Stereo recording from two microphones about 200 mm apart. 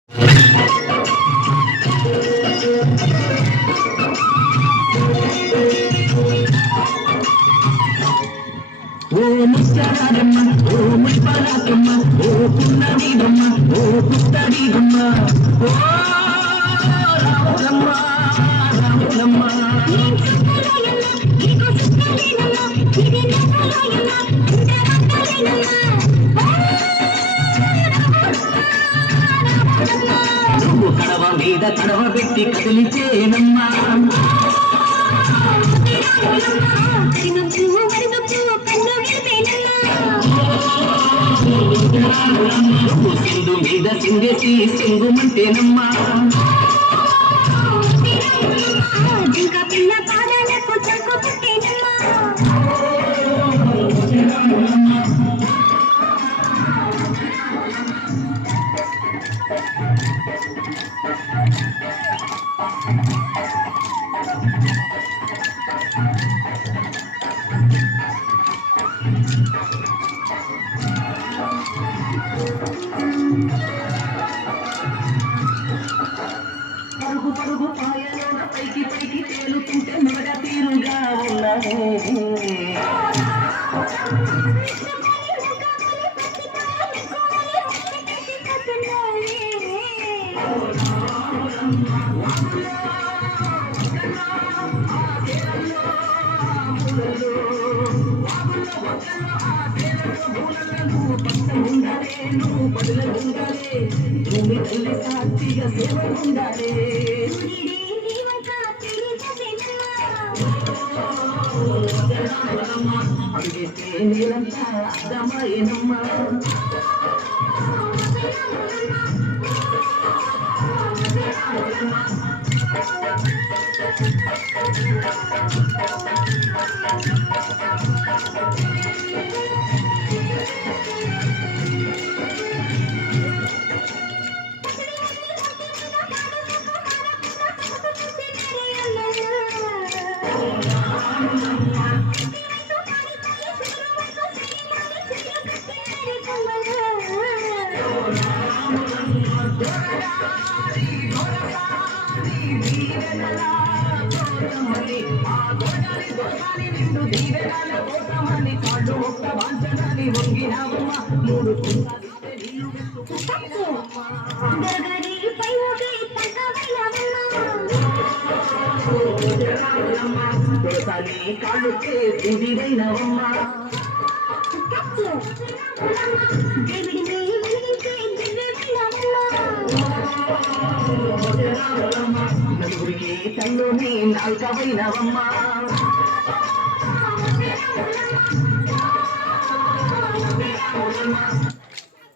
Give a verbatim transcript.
ఓ ముసలాడమ్మ ఓ ముష్పరాకమ్మ ఓ పున్నడిగమ్మ ఓ పుత్తడిగమ్మ ఓ రాములమ్మ రాములమ్మ నువ్వు కడవ మీద కడవ పెట్టి కదిలిచేనమ్మా నువ్వు సింధు మీద సింగేసి సింగుమంటేనమ్మా పరుగు పరుగు పాయలోన పైకి పైకి తేలుతుంటే మగ తీరుగా ఉన్నది నువ్వు బదులుండాలే భూమి తల్లి సాక్షిగా సేవకుండాలే అడిగితే నీలంతా అర్థమయ్యేనమ్మా కాళ్ళుకే కుదిరైనవమ్మా నలుగురికి తల్లుని నాల్కవైనవమ్మా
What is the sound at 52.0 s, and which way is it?
Music, 45° left (ahead or behind).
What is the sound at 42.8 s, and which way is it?
Speech, 35° left (ahead or behind).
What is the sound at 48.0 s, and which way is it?
Music, 40° left (ahead or behind).